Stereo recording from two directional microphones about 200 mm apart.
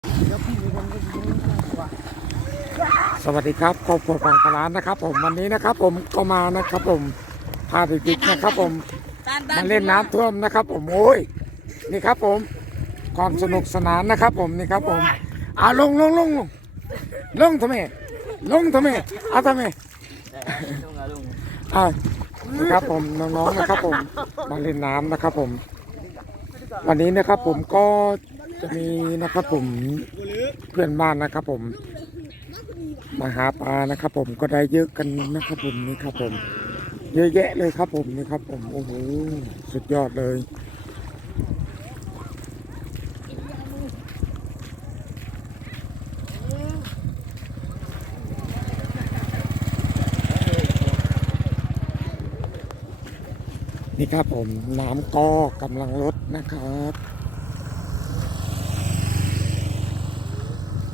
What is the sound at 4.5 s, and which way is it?
Speech, 10° left (ahead or behind).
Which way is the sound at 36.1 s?
40° left (ahead or behind).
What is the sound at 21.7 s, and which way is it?
Speech, 10° left (ahead or behind).